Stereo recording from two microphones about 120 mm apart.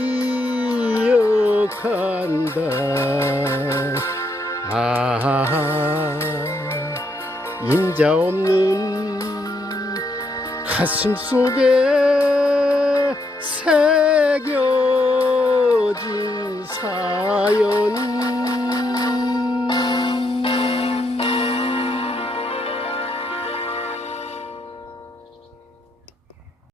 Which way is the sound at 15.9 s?
30° left (ahead or behind).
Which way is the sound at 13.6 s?
10° right (ahead or behind).